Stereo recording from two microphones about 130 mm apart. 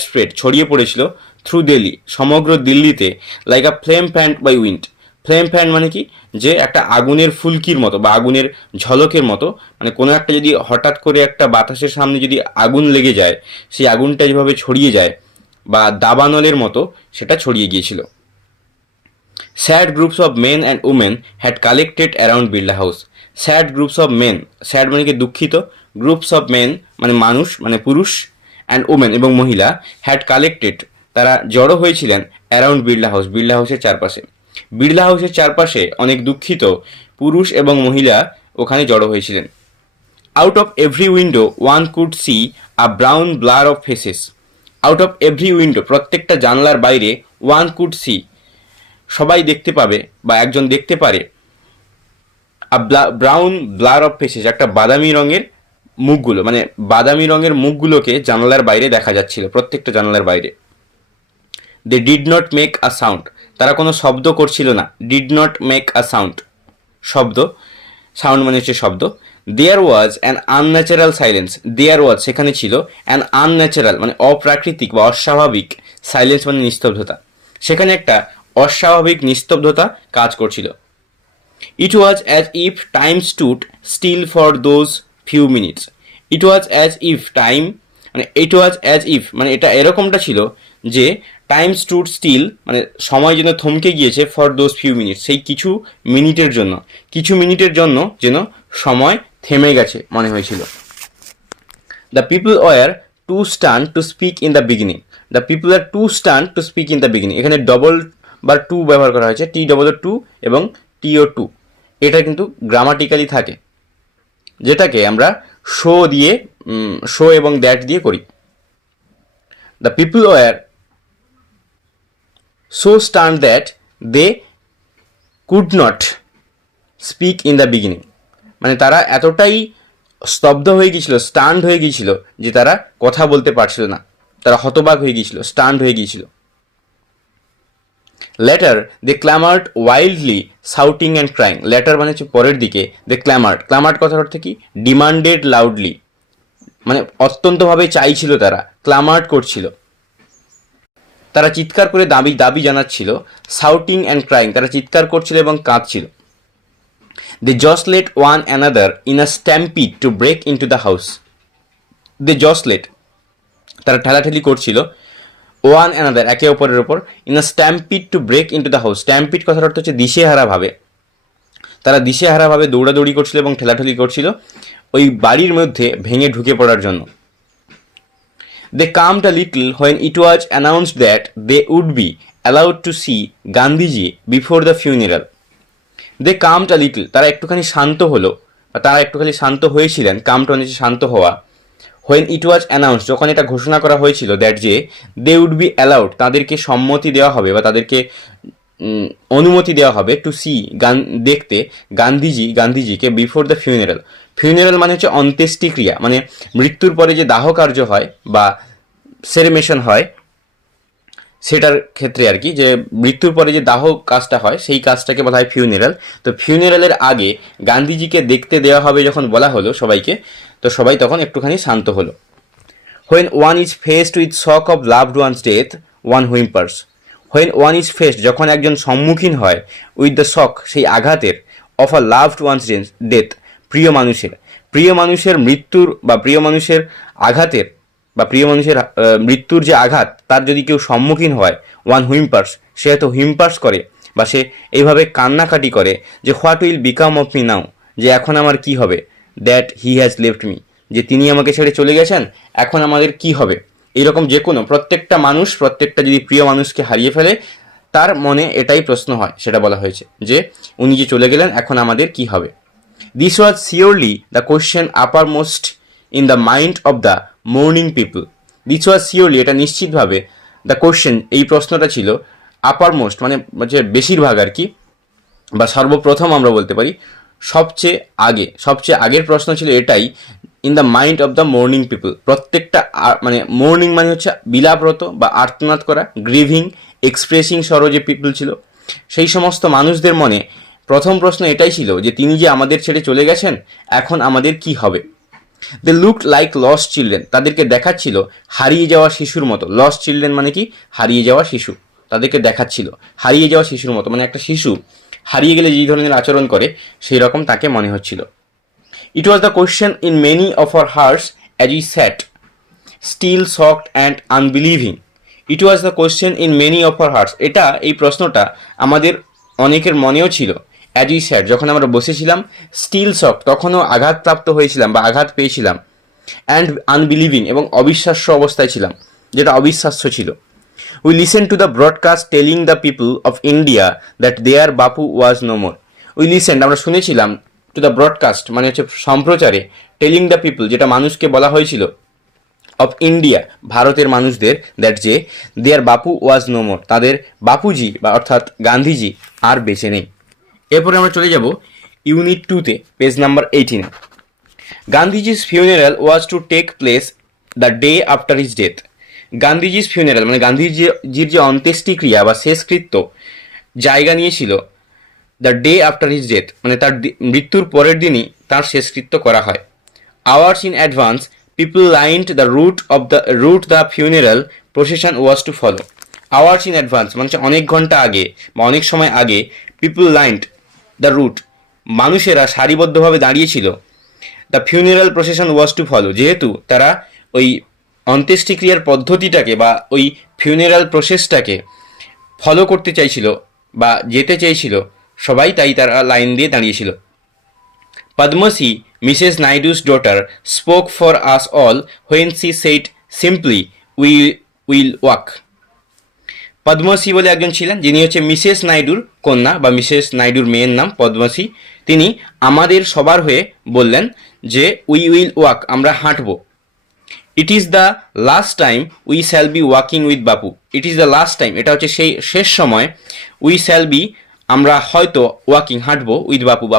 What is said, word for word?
Spread ছড়িয়ে পড়েছিল through Delhi, সমগ্র দিল্লিতে, like a flame ফ্যান্ট by wind. Flame fan মানে কি, যে একটা আগুনের ফুলকির মতো বা আগুনের ঝলকের মতো, মানে কোনো একটা যদি হঠাৎ করে একটা বাতাসের সামনে যদি আগুন লেগে যায়, সেই আগুনটা যেভাবে ছড়িয়ে যায় বা দাবানলের মতো সেটা ছড়িয়ে গিয়েছিল। Sad groups of men and women had collected around Birla house. Sad groups of main, sad মানে কি দুঃখিত, গ্রুপস অফ মেন মানে মানুষ মানে পুরুষ, অ্যান্ড উমেন এবং মহিলা, হ্যাড কালেক্টেড তারা জড়ো হয়েছিলেন অ্যারাউন্ড বিড়লা হাউস, বিড়লা হাউসের চারপাশে। বিড়লা হাউসের চারপাশে অনেক দুঃখিত পুরুষ এবং মহিলা ওখানে জড়ো হয়েছিলেন। Out of every window one could see a brown blur of faces. Out of every window প্রত্যেকটা জানলার বাইরে, ওয়ান কুড সি সবাই দেখতে পাবে বা একজন দেখতে পারে, আ ব্রাউন ব্লার অফ ফেসেস একটা বাদামি রঙের মুখগুলো, মানে বাদামি রঙের মুখগুলোকে জানালার বাইরে দেখা যাচ্ছিল, প্রত্যেকটা জানালার বাইরে। They did not make a sound, তারা কোনো শব্দ করছিল না। Did not make a sound, শব্দ, সাউন্ড মানে হচ্ছে শব্দ। দেয়ার ওয়াজ অ্যান আনন্যাচারাল সাইলেন্স, দেয়ার ওয়াজ সেখানে ছিল, অ্যান আনন্যাচারাল মানে অপ্রাকৃতিক বা অস্বাভাবিক, সাইলেন্স মানে নিস্তব্ধতা, সেখানে একটা অস্বাভাবিক নিস্তব্ধতা কাজ করছিল। ইট was as if time stood still for those few minutes. It was as if time মানে ইট ওয়াজ অ্যাজ ইফ মানে এটা এরকমটা ছিল যে টাইম স্টুড স্টিল মানে সময় যেন থমকে গিয়েছে, ফর দোজ ফিউ মিনিটস সেই কিছু মিনিটের জন্য, কিছু মিনিটের জন্য যেন সময় থেমে গেছে মনে হয়েছিল। The people were two stand to speak in the beginning. The people R two stand to speak in the beginning, এখানে ডবল বা টু ব্যবহার করা হয়েছে, টি ডবল টু এবং টি ও টু, এটা কিন্তু গ্রামাটিক্যালি থাকে, যেটাকে আমরা শো দিয়ে শো এবং দ্যাট দিয়ে করি। The people were so stunned that they could not speak in the beginning, মানে তারা এতটাই স্তব্ধ হয়ে গিয়েছিল, স্টান্ড হয়ে গিয়েছিল যে তারা কথা বলতে পারছিল না, তারা হতবাক হয়ে গিয়েছিল, স্টান্ড হয়ে গিয়েছিল। Letter they ক্ল্যামার্ড wildly shouting and crying. Letter মানে হচ্ছে পরের দিকে, দে ক্ল্যামার্ড, ক্ল্যামার্ড কথার অর্থ কি, ডিমান্ডেড লাউডলি মানে অত্যন্তভাবে চাইছিল তারা, ক্ল্যামার্ড করছিল, তারা চিৎকার করে দাবি দাবি জানাচ্ছিল। শাউটিং অ্যান্ড ক্রাইং তারা চিৎকার করছিল এবং কাঁদছিল। দে জসলেট one another in a Stampede to break into the house. দে জসলেট তারা ঠেলাঠেলি করছিল, ওয়ান অ্যানাদার একে অপরের ওপর, in a Stampede to break into the house. Stampede কথার অর্থ হচ্ছে দিশেহারাভাবে, তারা দিশেহারাভাবে দৌড়াদৌড়ি করছিল এবং ঠেলাঠেলি করছিল ওই বাড়ির মধ্যে ভেঙে ঢুকে পড়ার জন্য। They calmed a little when it was announced that they would be allowed to see Gandhiji before the funeral. They calmed a little, তারা একটুখানি শান্ত হলো, তারা একটুখানি শান্ত হয়েছিলেন, calmed মানে শান্ত হওয়া, when it was announced যখন এটা ঘোষণা করা হয়েছিল, that যে they would be allowed তাদেরকে সম্মতি দেওয়া হবে বা তাদেরকে অনুমতি দেওয়া হবে, টু সি গান দেখতে, Gandhiji গান্ধীজিকে before the funeral. Funeral মানে হচ্ছে অন্ত্যেষ্টিক্রিয়া, মানে মৃত্যুর পরে যে দাহ কার্য হয় বা সেরেমেশন হয় সেটার ক্ষেত্রে আর কি, যে মৃত্যুর পরে যে দাহ কাজটা হয় সেই কাজটাকে বলা হয় ফিউনারাল। তো ফিউনারালের আগে গান্ধীজিকে দেখতে দেওয়া হবে যখন বলা হলো সবাইকে, তো সবাই তখন একটুখানি শান্ত হলো। When one is faced with shock of loved one's death, one whimpers. When one is faced, যখন একজন সম্মুখীন হয় with the shock, সেই আঘাতের of a loved one's death, প্রিয় মানুষের প্রিয় মানুষের মৃত্যুর বা প্রিয় মানুষের আঘাতের বা প্রিয় মানুষের মৃত্যুর যে আঘাত তার যদি কেউ সম্মুখীন হয়, ওয়ান হুইম্পার্স, সে হয়তো হুইম্পার্স করে বা সে এইভাবে কান্নাকাটি করে যে what will become of me now, যে এখন আমার কি হবে, that he has left me, যে তিনি আমাকে ছেড়ে চলে গেছেন, এখন আমাদের কি হবে। এইরকম যে কোনো প্রত্যেকটা মানুষ প্রত্যেকটা যদি প্রিয় মানুষকে হারিয়ে ফেলে তার মনে এটাই প্রশ্ন হয়, সেটা বলা হয়েছে যে উনি যে চলে গেলেন এখন আমাদের কি হবে। This was surely the question আপারমোস্ট in the mind of the morning people. This was surely, এটা নিশ্চিতভাবে, দ্য কোয়েশ্চেন, এই প্রশ্নটা ছিল আপারমোস্ট মানে হচ্ছে বেশিরভাগ আর কি, বা সর্বপ্রথম আমরা বলতে পারি সবচেয়ে আগে, সবচেয়ে আগের প্রশ্ন ছিল এটাই, in the mind of the morning people, প্রত্যেকটা মানে মর্নিং মানে হচ্ছে বিলাপরত বা আর্তনাদ করা, গ্রিভিং, এক্সপ্রেসিং সরো যে পিপল ছিল, সেই সমস্ত মানুষদের মনে প্রথম প্রশ্ন এটাই ছিল যে তিনি যে আমাদের ছেড়ে চলে গেছেন এখন আমাদের কি হবে। They looked like lost children, তাদেরকে দেখাচ্ছিল হারিয়ে যাওয়া শিশুর মতো। লস্ট চিলড্রেন মানে কি, হারিয়ে যাওয়া শিশু, তাদেরকে দেখাচ্ছিল হারিয়ে যাওয়া শিশুর মতো, মানে একটা শিশু হারিয়ে গেলে যেই ধরনের আচরণ করে সেই রকম তাকে মনে হচ্ছিল। ইট was the question in many of our hertz as we sat still shocked and unbelieving. It was the question in many of our hertz, এটা এই প্রশ্নটা আমাদের অনেকের মনেও ছিল। অ্যাজ উই স্যাট, যখন আমরা বসেছিলাম, স্টিল শক, তখনও আঘাতপ্রাপ্ত হয়েছিলাম বা আঘাত পেয়েছিলাম, অ্যান্ড আনবিলিভিং, এবং অবিশ্বাস্য অবস্থায় ছিলাম, যেটা অবিশ্বাস্য ছিল। We listen to the broadcast telling the people of India that there Bapu was no more. We listened, আমরা শুনেছিলাম, টু দ্য ব্রডকাস্ট মানে হচ্ছে সম্প্রচারে, টেলিং দ্য পিপল যেটা মানুষকে বলা হয়েছিল, অফ ইন্ডিয়া ভারতের মানুষদের, দ্যাট যে দেয়ার বাপু ওয়াজ নো মোর, তাদের বাপুজি বা অর্থাৎ গান্ধীজি আর বেঁচে নেই। এরপরে আমরা চলে যাব ইউনিট টুতে, page number এইটিনে। Gandhiji's funeral was to take place the day after his death. Gandhiji's funeral মানে গান্ধীজির যে অন্ত্যেষ্টিক্রিয়া বা শেষকৃত্য জায়গা নিয়েছিল the day after his death, মানে তার মৃত্যুর পরের দিনই তার শেষকৃত্য করা হয়। Hours in advance people lined the root of the root the funeral procession was to follow. Hours in advance মানে অনেক ঘন্টা আগে বা অনেক সময় আগে, পিপল লাইন্ড দ্য রুট, মানুষেরা সারিবদ্ধভাবে দাঁড়িয়েছিল, the funeral procession was to follow, যেহেতু তারা ওই অন্ত্যেষ্টিক্রিয়ার পদ্ধতিটাকে বা ওই ফিউনারাল প্রসেসটাকে ফলো করতে চাইছিল বা যেতে চাইছিল সবাই, তাই তারা লাইন দিয়ে দাঁড়িয়েছিল। Padmashri Mrs Naidu's daughter spoke for us all when she said simply we will walk. Padmashri বলে একজন ছিলেন যিনি হচ্ছে মিসেস নাইডুর কন্যা বা মিসেস নাইডুর মেয়ের নাম পদ্মশ্রী। তিনি আমাদের সবার হয়ে বললেন যে উই উইল ওয়াক, আমরা হাঁটব। It is the last time we shall be walking with Bapu. It is the last time, এটা হচ্ছে সেই শেষ সময়, উই শ্যাল বি, আমরা হয়তো ওয়াকিং হাঁটবো, উইথ বাপু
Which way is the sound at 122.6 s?
30° left (ahead or behind).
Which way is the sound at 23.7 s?
35° left (ahead or behind).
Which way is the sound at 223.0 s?
15° left (ahead or behind).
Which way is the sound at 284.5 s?
35° left (ahead or behind).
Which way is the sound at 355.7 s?
45° left (ahead or behind).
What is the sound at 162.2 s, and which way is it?
Speech, 40° left (ahead or behind).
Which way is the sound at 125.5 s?
25° left (ahead or behind).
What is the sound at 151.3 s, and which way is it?
Speech, 35° left (ahead or behind).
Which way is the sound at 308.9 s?
35° left (ahead or behind).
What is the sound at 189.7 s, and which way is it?
Speech, 30° left (ahead or behind).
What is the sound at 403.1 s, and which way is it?
Speech, 45° left (ahead or behind).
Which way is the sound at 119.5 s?
35° left (ahead or behind).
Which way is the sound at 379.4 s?
45° left (ahead or behind).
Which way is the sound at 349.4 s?
40° left (ahead or behind).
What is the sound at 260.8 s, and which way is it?
Speech, 35° left (ahead or behind).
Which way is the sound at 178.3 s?
30° left (ahead or behind).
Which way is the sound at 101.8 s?
40° left (ahead or behind).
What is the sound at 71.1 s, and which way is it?
Speech, 35° left (ahead or behind).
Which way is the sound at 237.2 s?
30° left (ahead or behind).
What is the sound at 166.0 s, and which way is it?
Speech, 35° left (ahead or behind).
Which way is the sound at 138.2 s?
30° left (ahead or behind).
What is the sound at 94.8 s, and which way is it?
Speech, 45° left (ahead or behind).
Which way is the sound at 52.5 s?
40° left (ahead or behind).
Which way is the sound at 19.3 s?
40° left (ahead or behind).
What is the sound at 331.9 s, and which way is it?
Speech, 25° left (ahead or behind).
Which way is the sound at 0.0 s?
40° left (ahead or behind).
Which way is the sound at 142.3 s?
35° left (ahead or behind).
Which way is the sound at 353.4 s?
20° left (ahead or behind).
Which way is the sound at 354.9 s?
60° left (ahead or behind).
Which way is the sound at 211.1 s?
35° left (ahead or behind).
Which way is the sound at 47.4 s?
45° left (ahead or behind).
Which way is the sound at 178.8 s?
30° left (ahead or behind).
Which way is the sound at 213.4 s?
30° left (ahead or behind).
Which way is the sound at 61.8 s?
40° left (ahead or behind).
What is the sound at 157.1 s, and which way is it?
Speech, 35° left (ahead or behind).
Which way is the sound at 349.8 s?
30° left (ahead or behind).